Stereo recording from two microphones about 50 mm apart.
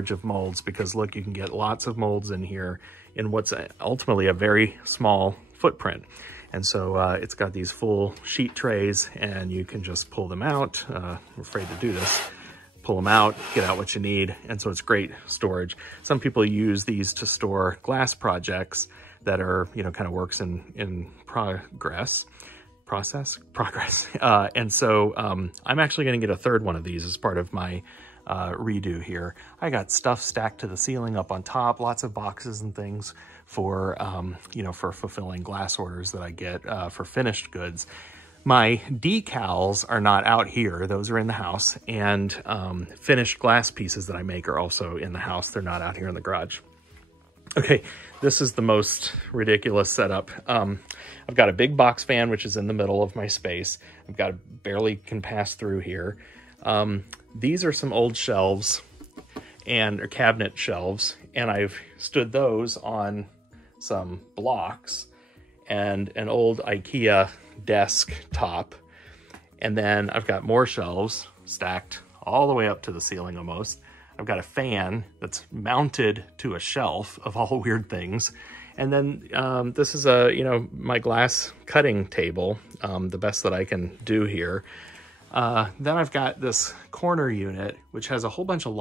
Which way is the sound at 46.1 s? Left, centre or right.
Right.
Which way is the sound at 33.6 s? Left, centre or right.
Right.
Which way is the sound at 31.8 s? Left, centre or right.
Right.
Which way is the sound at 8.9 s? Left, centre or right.
Right.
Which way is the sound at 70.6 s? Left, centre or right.
Right.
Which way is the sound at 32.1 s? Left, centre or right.
Right.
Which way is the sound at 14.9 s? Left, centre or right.
Right.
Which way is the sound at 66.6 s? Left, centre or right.
Right.